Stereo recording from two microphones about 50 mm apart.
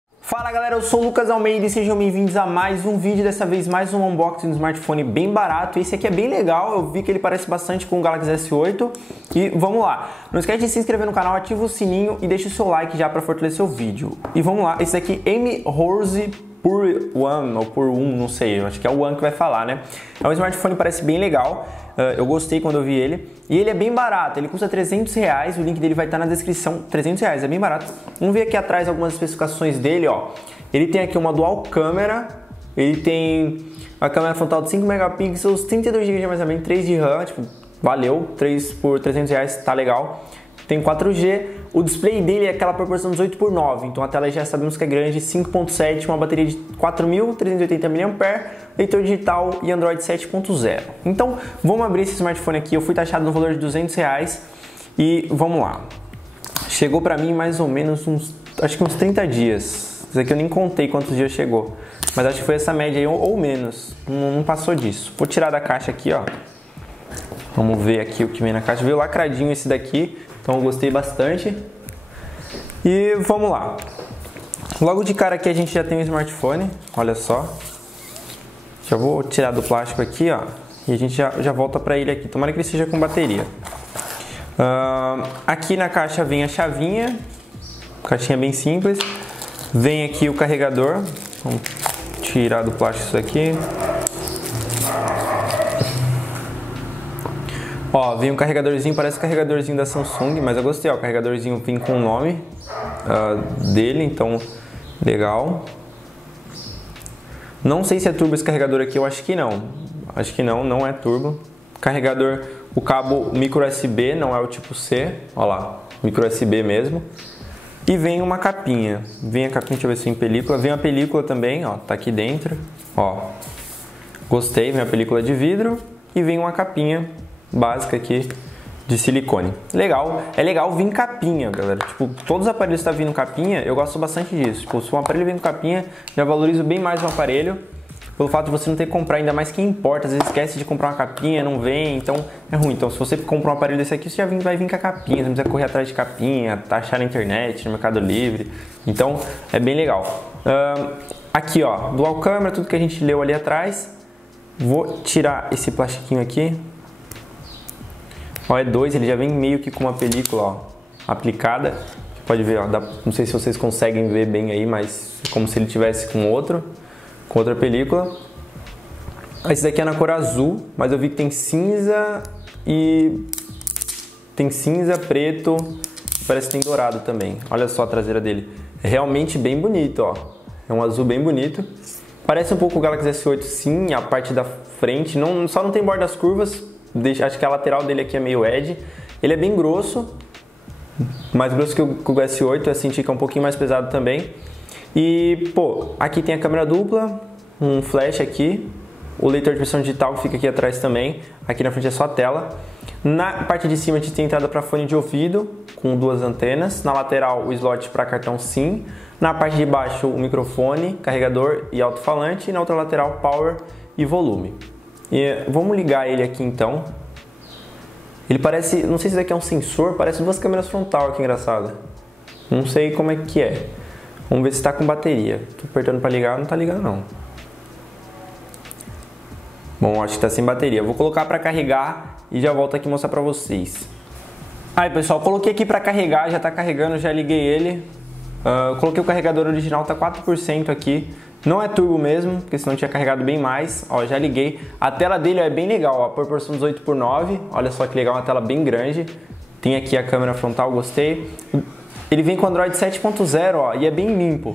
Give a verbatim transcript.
Fala galera, eu sou o Lucas Almeida e sejam bem-vindos a mais um vídeo, dessa vez mais um unboxing de um smartphone bem barato. Esse aqui é bem legal, eu vi que ele parece bastante com o Galaxy S oito e vamos lá. Não esquece de se inscrever no canal, ativa o sininho e deixa o seu like já para fortalecer o vídeo. E vamos lá, esse aqui M-Horse por One, ou por um, não sei, eu acho que é o One que vai falar, né? É um smartphone que parece bem legal, uh, eu gostei quando eu vi ele. E ele é bem barato, ele custa trezentos reais, o link dele vai estar na descrição, trezentos reais, é bem barato. Vamos ver aqui atrás algumas especificações dele, ó. Ele tem aqui uma dual câmera, ele tem a câmera frontal de cinco megapixels, trinta e dois gigas de armazenamento, três de RAM, tipo, valeu, três por trezentos reais, tá legal. Tem quatro G, o display dele é aquela proporção dezoito por nove, então a tela já sabemos que é grande, cinco ponto sete, uma bateria de quatro mil trezentos e oitenta miliampères-hora, leitor digital e Android sete ponto zero. Então vamos abrir esse smartphone aqui, eu fui taxado no valor de duzentos reais e vamos lá. Chegou pra mim mais ou menos uns, acho que uns trinta dias, isso aqui eu nem contei quantos dias chegou, mas acho que foi essa média aí ou, ou menos, não, não passou disso. Vou tirar da caixa aqui, ó. Vamos ver aqui o que vem na caixa, veio lacradinho esse daqui. Então eu gostei bastante. E vamos lá. Logo de cara aqui a gente já tem um smartphone. Olha só. Já vou tirar do plástico aqui, ó. E a gente já, já volta para ele aqui. Tomara que ele seja com bateria. Uh, aqui na caixa vem a chavinha. Caixinha bem simples. Vem aqui o carregador. Vamos tirar do plástico isso aqui. Ó, vem um carregadorzinho, parece o carregadorzinho da Samsung, mas eu gostei, ó, o carregadorzinho vem com o nome uh, dele, então legal. Não sei se é turbo esse carregador aqui, eu acho que não. Acho que não, não é turbo. Carregador, o cabo micro U S B, não é o tipo C, ó lá, micro U S B mesmo. E vem uma capinha, vem a capinha, deixa eu ver se tem película, vem a película também, ó, tá aqui dentro, ó. Gostei, vem a película de vidro e vem uma capinha básica aqui de silicone. Legal, é legal vir capinha, galera. Tipo, todos os aparelhos que tá vindo capinha, eu gosto bastante disso. Tipo, se um aparelho vem com capinha, já valorizo bem mais o aparelho, pelo fato de você não ter que comprar, ainda mais quem importa, às vezes esquece de comprar uma capinha, não vem, então é ruim. Então se você comprar um aparelho desse aqui, você já vai vir com a capinha, você não precisa correr atrás de capinha, taxar na internet, no Mercado Livre, então é bem legal. Uh, aqui ó, dual câmera, tudo que a gente leu ali atrás. Vou tirar esse plastiquinho aqui. Ó, é dois, ele já vem meio que com uma película, ó, aplicada. Pode ver, ó, dá, não sei se vocês conseguem ver bem aí, mas como se ele tivesse com outro, com outra película. Esse daqui é na cor azul, mas eu vi que tem cinza e tem cinza, preto, parece que tem dourado também. Olha só a traseira dele, é realmente bem bonito, ó. É um azul bem bonito. Parece um pouco o Galaxy S oito, sim, a parte da frente, não, só não tem bordas curvas. Deixa, acho que a lateral dele aqui é meio edge. Ele é bem grosso, mais grosso que o, que o S oito, eu senti que é um pouquinho mais pesado também. E, pô, aqui tem a câmera dupla, um flash aqui, o leitor de impressão digital fica aqui atrás também, aqui na frente é só a tela. Na parte de cima a gente tem entrada para fone de ouvido, com duas antenas, na lateral o slot para cartão SIM, na parte de baixo o microfone, carregador e alto-falante, e na outra lateral power e volume. E vamos ligar ele aqui então. Ele parece, não sei se isso aqui é um sensor, parece duas câmeras frontal aqui, engraçado. Não sei como é que é. Vamos ver se está com bateria. Tô apertando para ligar, não tá ligando não. Bom, acho que tá sem bateria. Vou colocar para carregar e já volto aqui mostrar para vocês. Aí pessoal, coloquei aqui para carregar, já tá carregando, já liguei ele. Uh, coloquei o carregador original, tá quatro por cento aqui. Não é turbo mesmo, porque senão tinha carregado bem mais. Ó, já liguei. A tela dele ó, é bem legal, ó, a proporção dezoito por nove. Olha só que legal, uma tela bem grande. Tem aqui a câmera frontal, gostei. Ele vem com Android sete ponto zero, ó, e é bem limpo.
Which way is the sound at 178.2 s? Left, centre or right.
Centre.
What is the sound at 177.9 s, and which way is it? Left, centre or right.
A man's voice, left.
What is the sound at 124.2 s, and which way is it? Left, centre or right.
Speech, centre.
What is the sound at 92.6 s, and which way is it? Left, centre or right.
Speech, centre.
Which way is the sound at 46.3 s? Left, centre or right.
Centre.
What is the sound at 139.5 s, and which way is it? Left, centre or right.
Speech, centre.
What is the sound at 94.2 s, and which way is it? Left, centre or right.
Dog, centre.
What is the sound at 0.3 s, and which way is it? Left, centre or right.
Speech, centre.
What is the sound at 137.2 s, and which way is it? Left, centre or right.
Speech, centre.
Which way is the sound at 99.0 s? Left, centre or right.
Centre.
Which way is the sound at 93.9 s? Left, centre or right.
Centre.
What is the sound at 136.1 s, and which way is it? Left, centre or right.
Speech, centre.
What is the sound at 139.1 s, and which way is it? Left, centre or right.
A woman's voice, centre.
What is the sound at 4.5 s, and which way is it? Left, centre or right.
Speech, centre.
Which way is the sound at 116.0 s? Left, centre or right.
Centre.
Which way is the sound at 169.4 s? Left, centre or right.
Centre.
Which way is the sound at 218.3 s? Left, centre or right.
Centre.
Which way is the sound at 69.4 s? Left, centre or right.
Centre.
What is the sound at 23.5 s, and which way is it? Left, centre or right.
Speech, centre.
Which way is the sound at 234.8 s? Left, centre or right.
Centre.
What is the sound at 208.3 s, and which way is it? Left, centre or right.
Speech, centre.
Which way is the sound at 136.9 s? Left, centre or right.
Right.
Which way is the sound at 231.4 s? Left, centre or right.
Centre.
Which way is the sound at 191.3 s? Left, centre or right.
Centre.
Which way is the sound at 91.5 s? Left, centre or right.
Centre.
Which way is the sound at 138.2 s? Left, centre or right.
Centre.